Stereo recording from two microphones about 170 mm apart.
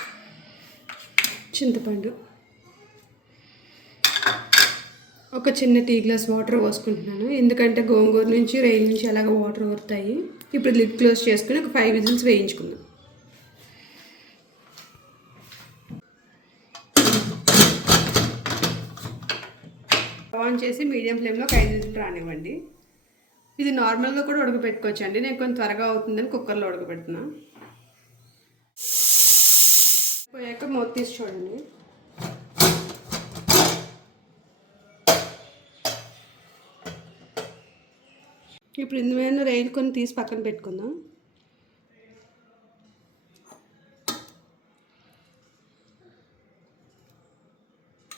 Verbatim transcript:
చింతపండు, ఒక చిన్న టీ గ్లాస్ వాటర్ పోసుకుంటున్నాను, ఎందుకంటే గోంగూర నుంచి రైలు నుంచి అలాగ వాటర్ ఊరుతాయి. ఇప్పుడు లిడ్ క్లోజ్ చేసుకుని ఒక ఫైవ్ విజిల్స్ వేయించుకుందాం. ఆన్ చేసి మీడియం ఫ్లేమ్లో ఒక ఐదు విజిల్ రానివ్వండి. ఇది నార్మల్గా కూడా ఉడకపెట్టుకోవచ్చు అండి, నేను కొంచెం త్వరగా అవుతుందని కుక్కర్లో ఉడకపెడుతున్నా. పోయాక మూత తీసి చూడండి. ఇప్పుడు ఇందులో రైలు కొన్ని తీసి పక్కన పెట్టుకుందాం.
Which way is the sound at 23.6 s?
60° right (ahead or behind).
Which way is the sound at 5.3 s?
55° right (ahead or behind).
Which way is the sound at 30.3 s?
60° right (ahead or behind).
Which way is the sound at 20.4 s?
55° right (ahead or behind).